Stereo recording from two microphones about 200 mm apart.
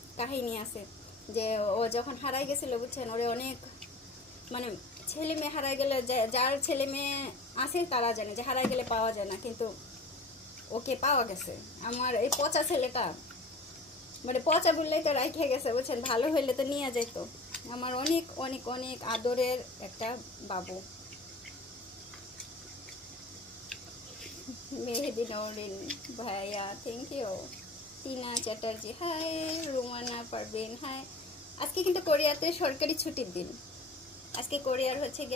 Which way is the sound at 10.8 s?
35° left (ahead or behind).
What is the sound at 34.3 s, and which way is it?
Speech, 30° left (ahead or behind).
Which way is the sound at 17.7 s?
25° left (ahead or behind).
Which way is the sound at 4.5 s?
30° left (ahead or behind).